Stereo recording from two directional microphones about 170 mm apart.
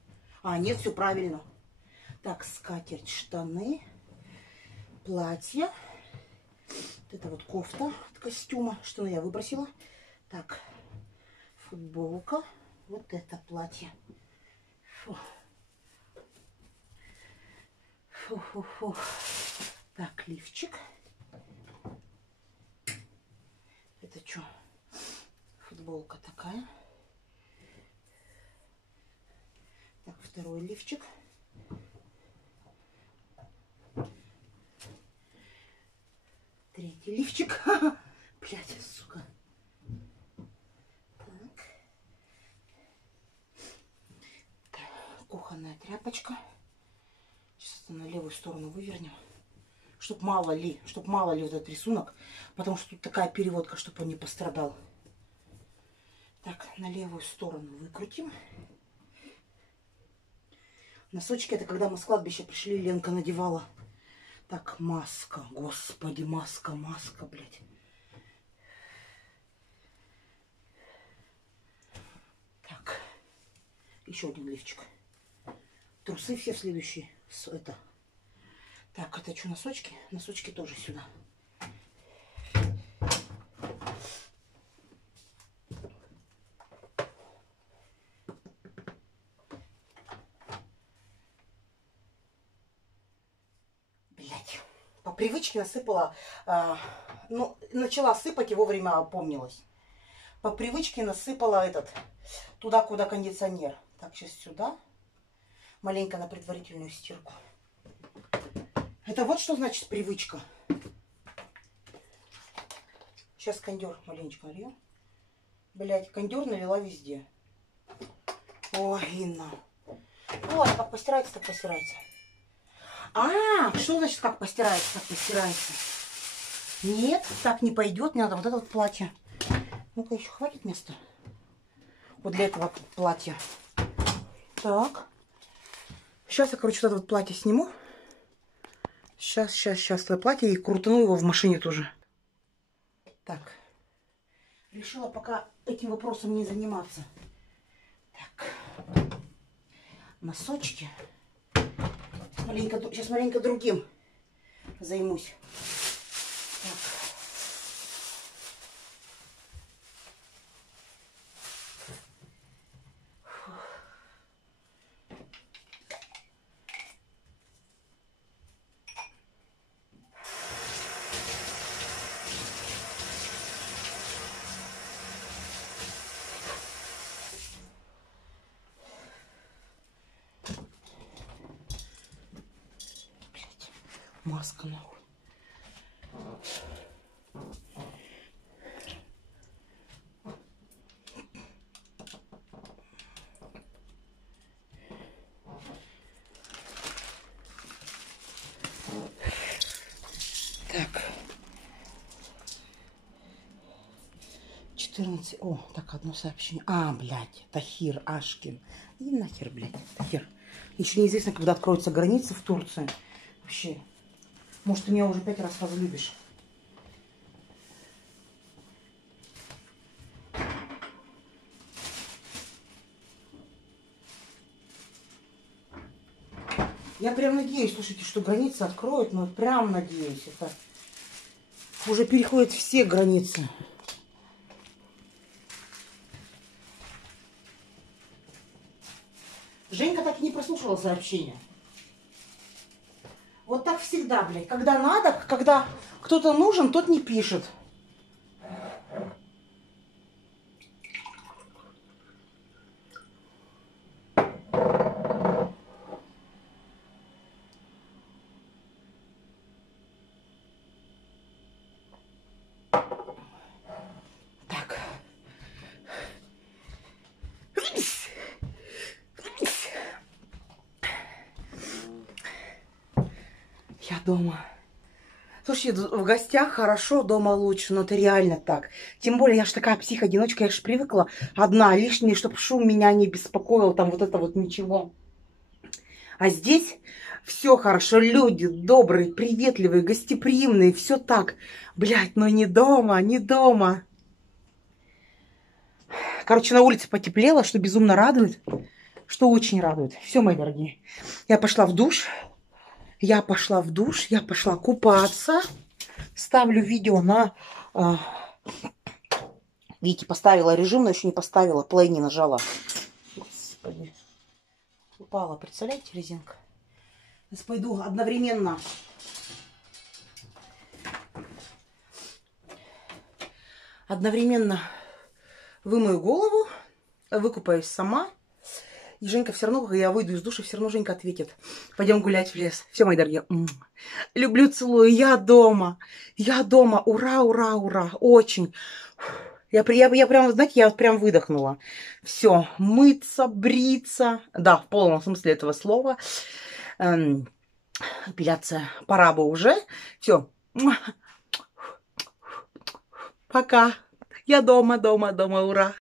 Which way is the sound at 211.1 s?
5° right (ahead or behind).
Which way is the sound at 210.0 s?
15° right (ahead or behind).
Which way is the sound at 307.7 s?
20° right (ahead or behind).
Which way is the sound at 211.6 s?
20° left (ahead or behind).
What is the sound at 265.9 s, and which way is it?
Gasp, centre (ahead or behind).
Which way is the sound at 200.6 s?
55° left (ahead or behind).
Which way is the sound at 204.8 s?
25° right (ahead or behind).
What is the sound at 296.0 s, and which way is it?
Speech, 5° left (ahead or behind).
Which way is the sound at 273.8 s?
Centre (ahead or behind).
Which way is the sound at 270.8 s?
10° left (ahead or behind).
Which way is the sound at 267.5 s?
5° left (ahead or behind).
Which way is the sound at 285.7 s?
10° left (ahead or behind).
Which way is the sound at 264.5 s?
5° right (ahead or behind).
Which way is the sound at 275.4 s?
5° left (ahead or behind).